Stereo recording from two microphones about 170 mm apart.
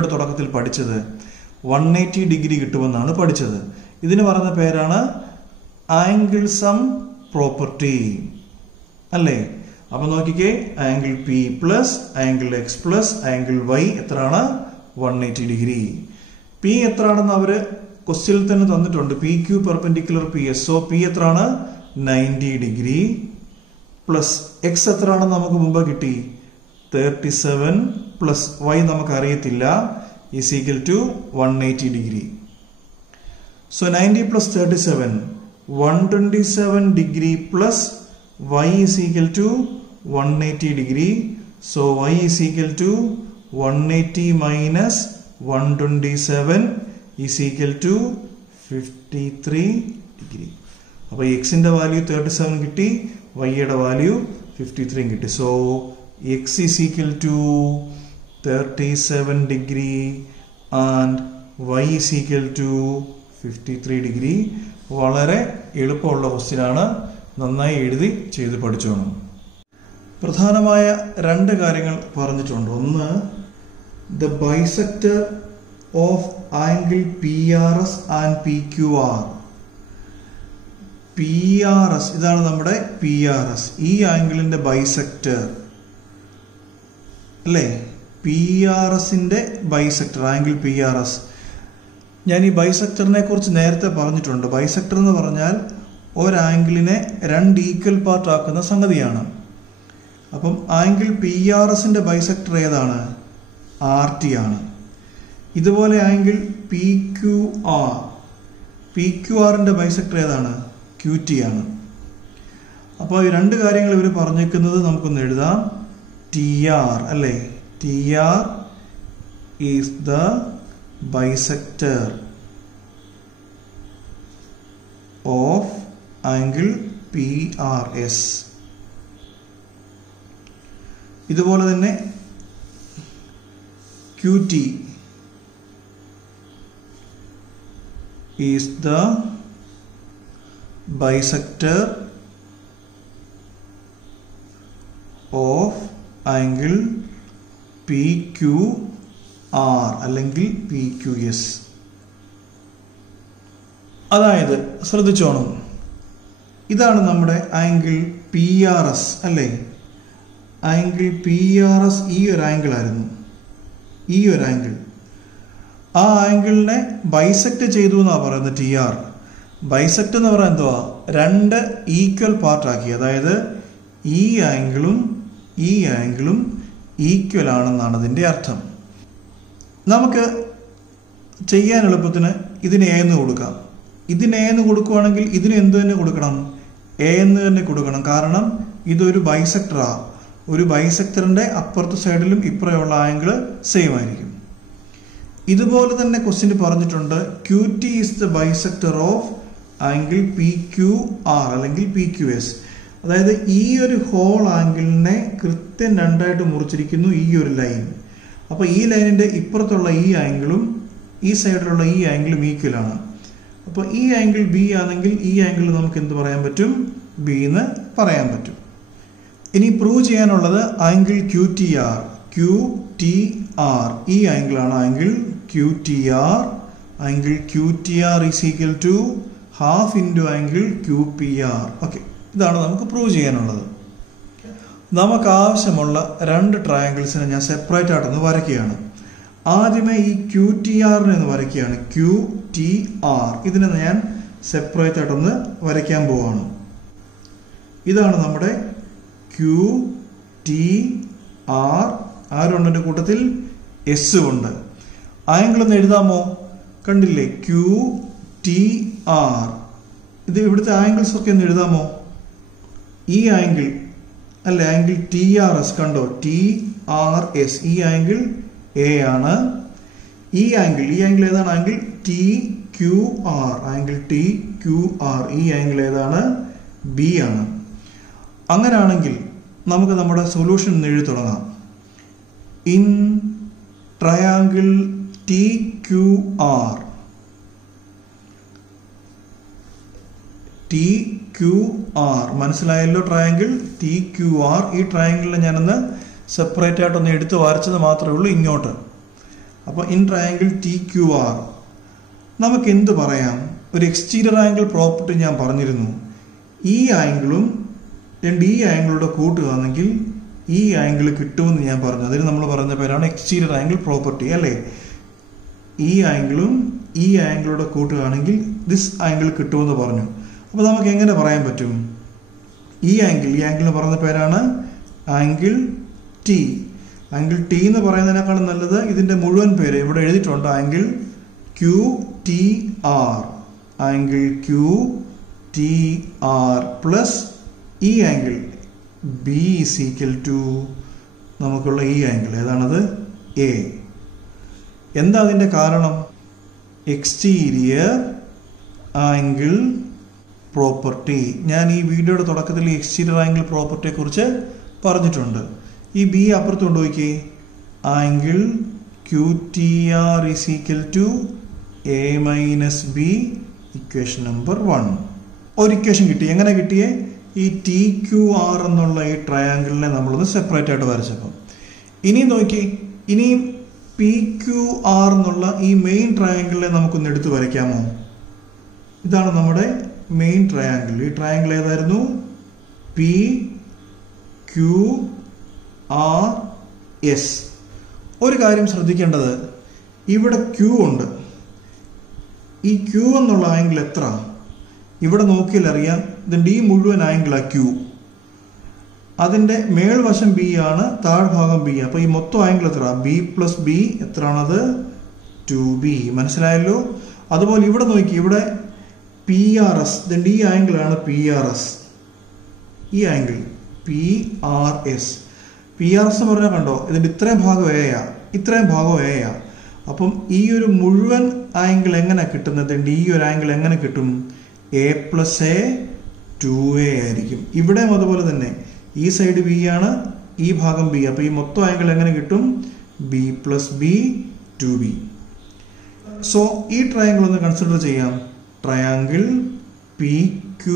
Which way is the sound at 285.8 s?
50° right (ahead or behind).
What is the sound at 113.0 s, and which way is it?
A man's voice, 55° right (ahead or behind).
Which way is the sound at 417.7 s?
45° right (ahead or behind).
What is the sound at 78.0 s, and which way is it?
A man's voice, 60° right (ahead or behind).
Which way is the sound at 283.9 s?
50° right (ahead or behind).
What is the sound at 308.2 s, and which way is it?
A man's voice, 50° right (ahead or behind).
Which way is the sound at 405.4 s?
45° right (ahead or behind).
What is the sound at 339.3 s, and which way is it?
A man's voice, 50° right (ahead or behind).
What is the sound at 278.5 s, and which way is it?
A man's voice, 50° right (ahead or behind).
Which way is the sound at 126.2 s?
55° right (ahead or behind).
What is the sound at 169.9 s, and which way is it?
A man's voice, 55° right (ahead or behind).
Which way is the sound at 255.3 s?
45° right (ahead or behind).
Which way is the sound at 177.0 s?
55° right (ahead or behind).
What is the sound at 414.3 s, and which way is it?
A man's voice, 50° right (ahead or behind).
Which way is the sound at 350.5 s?
50° right (ahead or behind).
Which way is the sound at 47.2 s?
45° right (ahead or behind).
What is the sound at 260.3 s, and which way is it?
A man's voice, 55° right (ahead or behind).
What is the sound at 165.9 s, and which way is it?
A man's voice, 50° right (ahead or behind).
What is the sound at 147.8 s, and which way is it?
Mantra, 55° right (ahead or behind).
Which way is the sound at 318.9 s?
50° right (ahead or behind).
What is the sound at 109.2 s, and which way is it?
A man's voice, 55° right (ahead or behind).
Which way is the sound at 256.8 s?
55° right (ahead or behind).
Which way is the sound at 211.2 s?
55° right (ahead or behind).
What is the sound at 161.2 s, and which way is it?
Mantra, 50° right (ahead or behind).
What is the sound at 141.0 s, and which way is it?
A man's voice, 55° right (ahead or behind).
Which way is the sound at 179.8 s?
55° right (ahead or behind).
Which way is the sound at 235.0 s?
45° right (ahead or behind).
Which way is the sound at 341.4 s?
50° right (ahead or behind).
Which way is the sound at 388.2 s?
45° right (ahead or behind).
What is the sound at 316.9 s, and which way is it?
A man's voice, 55° right (ahead or behind).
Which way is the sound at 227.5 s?
50° right (ahead or behind).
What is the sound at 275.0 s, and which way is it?
A man's voice, 50° right (ahead or behind).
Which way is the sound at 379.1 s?
50° right (ahead or behind).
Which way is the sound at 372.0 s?
45° right (ahead or behind).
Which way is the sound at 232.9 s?
45° right (ahead or behind).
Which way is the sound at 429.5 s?
50° right (ahead or behind).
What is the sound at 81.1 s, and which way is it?
A man's voice, 60° right (ahead or behind).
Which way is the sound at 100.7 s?
55° right (ahead or behind).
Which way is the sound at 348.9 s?
50° right (ahead or behind).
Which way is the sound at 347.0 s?
45° right (ahead or behind).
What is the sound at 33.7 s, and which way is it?
A man's voice, 50° right (ahead or behind).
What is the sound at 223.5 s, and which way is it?
A man's voice, 55° right (ahead or behind).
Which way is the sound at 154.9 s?
45° right (ahead or behind).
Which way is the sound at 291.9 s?
55° right (ahead or behind).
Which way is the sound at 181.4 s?
55° right (ahead or behind).